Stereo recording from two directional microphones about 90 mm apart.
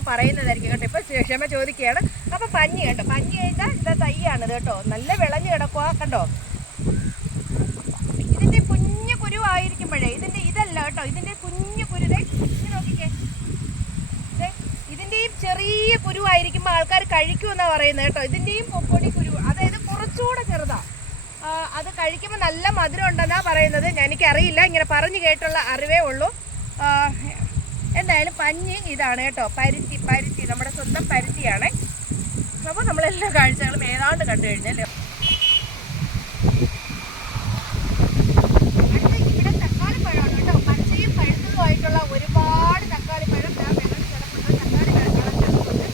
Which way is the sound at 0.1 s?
25° left (ahead or behind).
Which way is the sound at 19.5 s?
30° left (ahead or behind).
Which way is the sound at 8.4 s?
10° left (ahead or behind).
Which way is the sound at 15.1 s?
30° left (ahead or behind).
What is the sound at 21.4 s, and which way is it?
Speech, 25° left (ahead or behind).